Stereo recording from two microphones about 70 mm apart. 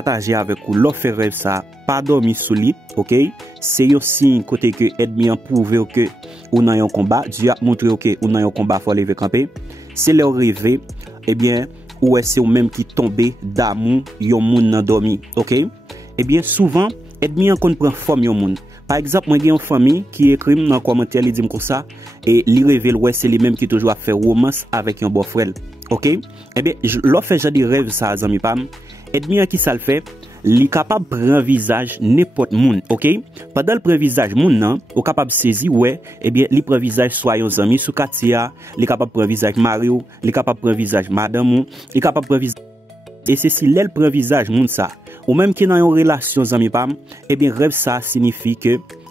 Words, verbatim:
partager avec vous l'offre rêve ça pas dormir sous lit, OK? C'est yo signe côté que ennemi en prouver que ou dans un combat, Dieu a montré que ou dans un combat faut lever camper. C'est leur rêve, eh bien ou est-ce ou même qui tomber d'amour yon moun nan dormi, OK? Eh bien souvent ennemi en kon prend forme yon moun. Par exemple, moi j'ai une famille qui écrit dans le commentaire, il dit comme ça et il révèle ouais c'est lui même qui toujours a fait romance avec un beau-frère. OK? Eh bien l'offre j'ai dit rêve ça amis pam. Ennemi qui ça le fait, il est capable de prendre visage n'importe monde, OK? Pendant le prend visage monde nan, ou capable saisir ouais, eh bien il prend visage soyons amis sous Katia, il est capable de prendre visage Mario, il est capable de prendre visage madame, il est capable de prendre visage et c'est si l'elle prend visage monde ça ou même qui dans une relation amis pam, eh bien rêve ça signifie que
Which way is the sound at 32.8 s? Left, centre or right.
Right.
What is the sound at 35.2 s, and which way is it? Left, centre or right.
Speech, right.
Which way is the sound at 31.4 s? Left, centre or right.
Right.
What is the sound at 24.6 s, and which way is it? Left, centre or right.
Speech, right.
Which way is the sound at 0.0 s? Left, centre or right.
Right.